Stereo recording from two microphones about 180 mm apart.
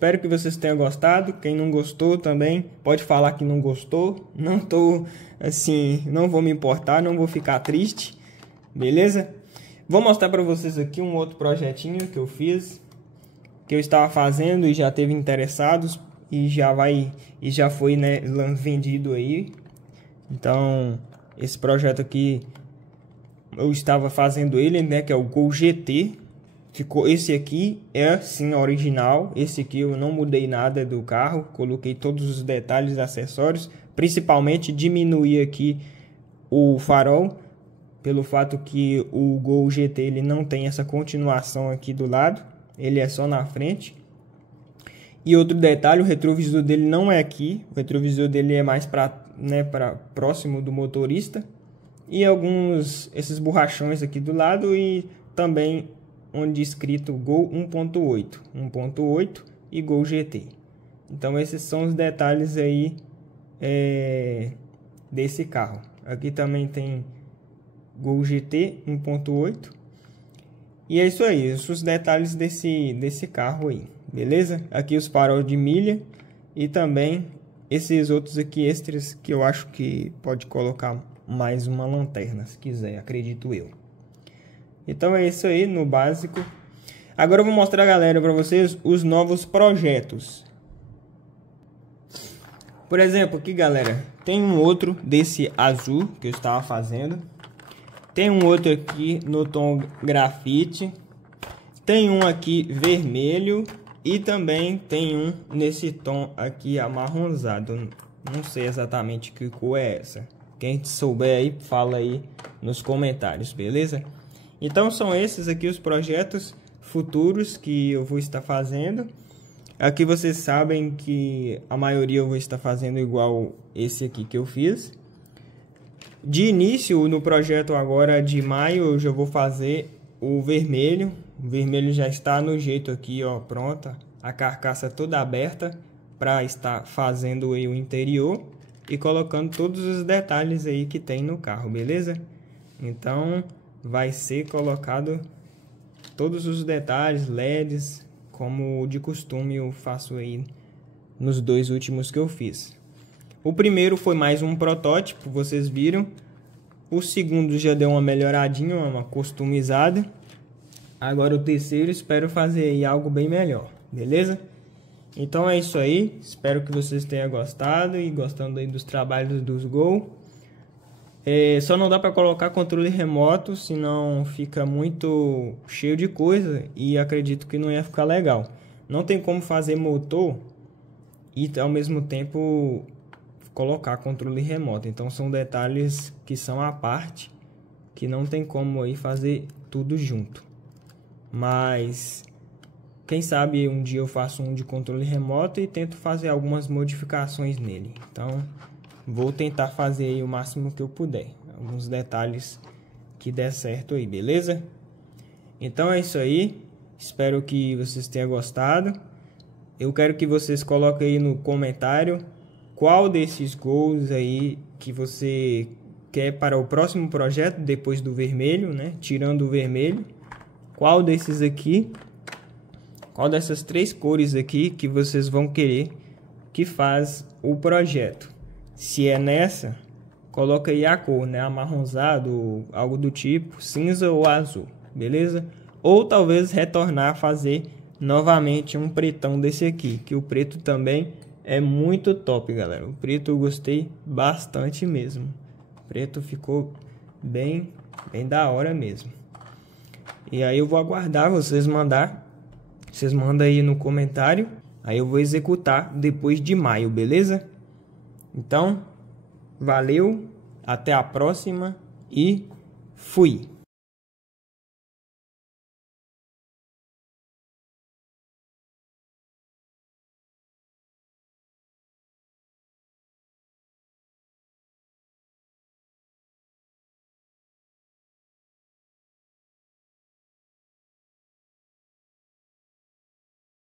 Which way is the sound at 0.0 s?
50° right (ahead or behind).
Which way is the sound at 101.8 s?
45° right (ahead or behind).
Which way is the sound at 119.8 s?
55° right (ahead or behind).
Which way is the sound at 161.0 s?
65° right (ahead or behind).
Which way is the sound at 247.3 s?
55° right (ahead or behind).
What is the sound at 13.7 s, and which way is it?
Speech, 50° right (ahead or behind).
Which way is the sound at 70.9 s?
55° right (ahead or behind).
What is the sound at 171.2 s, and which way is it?
Speech, 50° right (ahead or behind).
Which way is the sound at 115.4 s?
40° right (ahead or behind).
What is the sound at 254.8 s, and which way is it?
Speech, 35° right (ahead or behind).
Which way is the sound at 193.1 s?
45° right (ahead or behind).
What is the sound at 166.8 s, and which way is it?
Speech, 40° right (ahead or behind).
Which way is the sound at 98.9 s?
30° right (ahead or behind).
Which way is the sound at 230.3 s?
45° right (ahead or behind).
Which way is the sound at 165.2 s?
30° right (ahead or behind).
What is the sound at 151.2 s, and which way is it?
Speech, 30° right (ahead or behind).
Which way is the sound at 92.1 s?
25° right (ahead or behind).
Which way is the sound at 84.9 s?
55° right (ahead or behind).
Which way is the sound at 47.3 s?
40° right (ahead or behind).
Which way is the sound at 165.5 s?
35° right (ahead or behind).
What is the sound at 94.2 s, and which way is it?
Speech, 25° right (ahead or behind).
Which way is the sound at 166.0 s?
25° right (ahead or behind).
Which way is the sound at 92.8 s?
60° right (ahead or behind).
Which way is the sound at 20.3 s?
45° right (ahead or behind).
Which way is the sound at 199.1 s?
35° right (ahead or behind).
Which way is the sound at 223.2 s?
25° right (ahead or behind).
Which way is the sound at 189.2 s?
55° right (ahead or behind).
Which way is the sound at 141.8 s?
50° right (ahead or behind).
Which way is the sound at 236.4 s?
45° right (ahead or behind).